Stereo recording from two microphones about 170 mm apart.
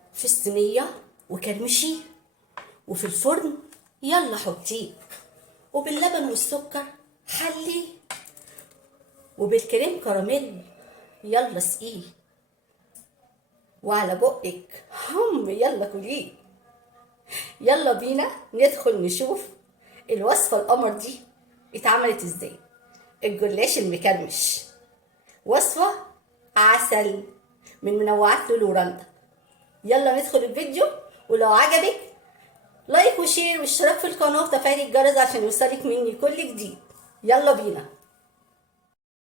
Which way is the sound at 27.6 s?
45° right (ahead or behind).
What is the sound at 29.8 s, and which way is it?
A woman's voice, 45° right (ahead or behind).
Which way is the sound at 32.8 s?
40° right (ahead or behind).